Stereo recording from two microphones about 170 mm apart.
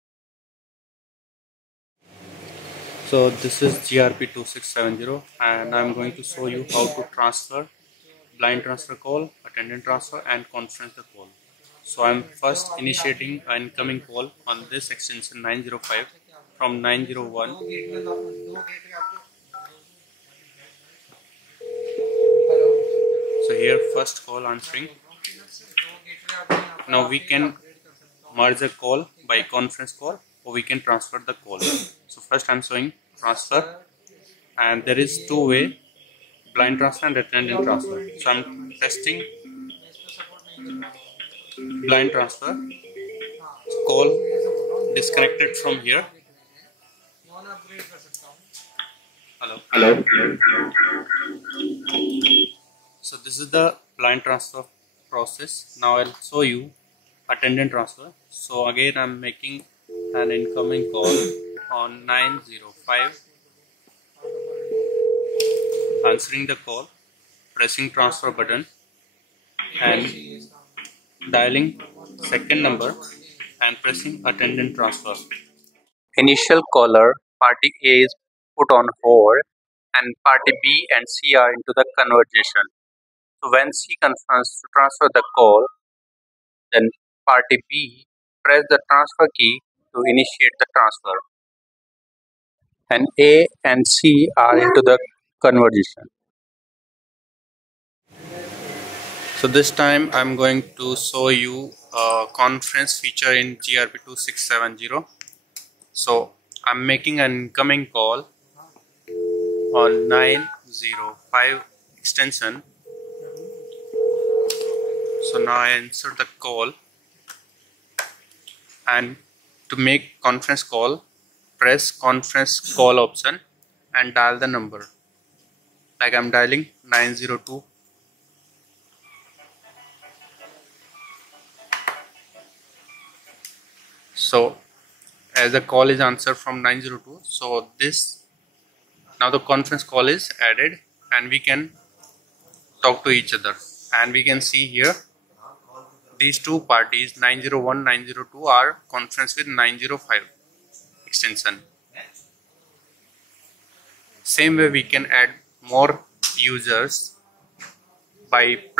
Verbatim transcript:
So this is G R P two six seven zero, and I'm going to show you how to transfer blind transfer call, attendant transfer, and conference the call. So I'm first initiating an incoming call on this extension nine zero five from nine zero one. So here first call answering. Now we can merge a call by conference call, or we can transfer the call. So first I'm showing transfer, and there is two way, blind transfer and attendant transfer. So I'm testing blind transfer. Call disconnected from here. Hello. Hello. So this is the blind transfer process. Now I'll show you attendant transfer. So again I'm making an incoming call on nine zero five, answering the call, pressing transfer button and dialing second number and pressing attendant transfer. Initial caller party A is put on hold and party B and C are into the conversation. So when C confirms to transfer the call, then party B press the transfer key to initiate the transfer, and A and C are into the conversation. So this time I'm going to show you a conference feature in G R P two six seven zero. So I'm making an incoming call on nine zero five extension. So now I insert the call, and to make conference call, press conference call option and dial the number. Like I'm dialing nine zero two. So as the call is answered from nine zero two, so this now the conference call is added and we can talk to each other, and we can see here these two parties nine zero one, nine zero two are conference with nine zero five extension. Same way we can add more users by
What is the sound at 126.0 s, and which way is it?
Speech, 10° left (ahead or behind).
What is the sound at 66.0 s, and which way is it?
Speech, 55° left (ahead or behind).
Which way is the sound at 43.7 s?
60° left (ahead or behind).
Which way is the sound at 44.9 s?
55° left (ahead or behind).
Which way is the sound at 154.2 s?
Centre (ahead or behind).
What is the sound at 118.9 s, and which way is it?
Speech, 5° left (ahead or behind).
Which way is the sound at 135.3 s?
5° left (ahead or behind).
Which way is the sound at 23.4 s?
60° left (ahead or behind).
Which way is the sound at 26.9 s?
55° left (ahead or behind).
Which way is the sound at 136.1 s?
Centre (ahead or behind).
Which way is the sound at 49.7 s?
25° left (ahead or behind).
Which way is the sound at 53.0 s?
65° left (ahead or behind).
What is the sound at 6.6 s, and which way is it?
Speech, 45° left (ahead or behind).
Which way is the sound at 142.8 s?
5° left (ahead or behind).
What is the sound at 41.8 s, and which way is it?
Speech, 60° left (ahead or behind).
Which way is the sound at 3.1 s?
60° left (ahead or behind).